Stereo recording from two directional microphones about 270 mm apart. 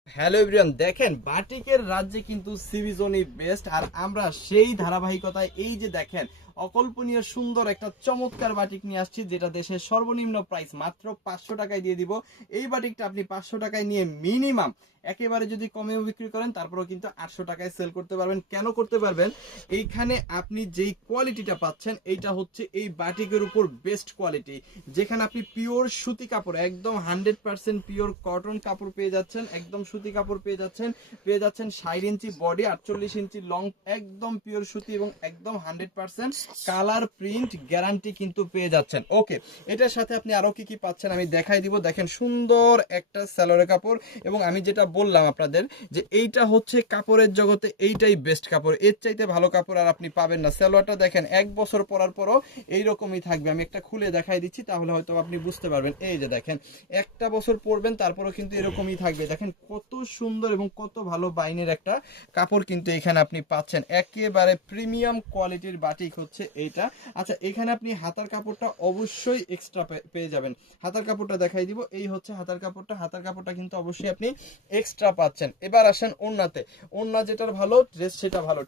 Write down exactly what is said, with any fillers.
Hello everyone, দেখেন বাটিকের রাজ্যে কিন্তু সিবিজনই বেস্ট। আর আমরা সেই ধারাবাহিকতায় এই যে দেখেন অকল্পনীয় সুন্দর একটা চমৎকার বাটিক নিয়ে আসছি, যেটা দেশের সর্বনিম্ন প্রাইস মাত্র পাঁচশো টাকায় দিয়ে দিব। এই বাটিকটা আপনি পাঁচশো টাকায় নিয়ে মিনিমাম একেবারে যদি কমেও বিক্রি করেন তারপরেও কিন্তু আটশো টাকায় সেল করতে পারবেন। কেন করতে পারবেন? এইখানে আপনি যেই কোয়ালিটিটা পাচ্ছেন এইটা হচ্ছে এই বাটিকের উপর বেস্ট কোয়ালিটি, যেখানে আপনি পিওর সুতি কাপড়, একদম হান্ড্রেড পার্সেন্ট পিওর কটন কাপড় পেয়ে যাচ্ছেন, একদম সুতি কাপড় পেয়ে যাচ্ছেন পেয়ে যাচ্ছেন ষাট ইঞ্চি বডি, আটচল্লিশ ইঞ্চি লং, একদম পিওর সুতি এবং একদম hundred percent colour print guarantee কিন্তু পেয়ে যাচ্ছেন। ওকে, এটার সাথে আপনি আরো কি কি পাচ্ছেন আমি দেখাই দিব। দেখেন সুন্দর একটা সালোয়ারের কাপড়, এবং আমি যেটা বললাম আপনাদের যে এইটা হচ্ছে কাপড়ের জগতে এইটাই বেস্ট কাপড়, এর চাইতে ভালো কাপড় আর আপনি পাবেন না। সালোয়ারটা দেখেন এক বছর পরার পরও এইরকমই থাকবে। আমি একটা খুলে দেখাই দিচ্ছি তাহলে হয়তো আপনি বুঝতে পারবেন। এই যে দেখেন একটা বছর পরবেন তারপরও কিন্তু এরকমই থাকবে। দেখেন কত সুন্দর এবং কত ভালো বাইনের একটা কাপড় কিন্তু এখানে আপনি পাচ্ছেন। একেবারে প্রিমিয়াম কোয়ালিটির বাটিক হচ্ছে এইটা। আচ্ছা, এখানে আপনি হাতার কাপড়টা অবশ্যই এক্সট্রা পেয়ে যাবেন। হাতার কাপড়টা দেখাই দিব, এই হচ্ছে হাতার কাপড়টা। হাতার কাপড়টা কিন্তু অবশ্যই আপনি এক্সট্রা পাচ্ছেন। এবার আসেন ওড়নাতে। ওড়না যেটার ভালো ড্রেস সেটা ভালো,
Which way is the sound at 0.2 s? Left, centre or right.
Left.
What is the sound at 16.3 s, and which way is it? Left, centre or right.
Speech, centre.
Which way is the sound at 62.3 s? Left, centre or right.
Left.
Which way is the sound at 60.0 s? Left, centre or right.
Centre.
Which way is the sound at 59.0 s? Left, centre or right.
Left.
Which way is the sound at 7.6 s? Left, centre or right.
Centre.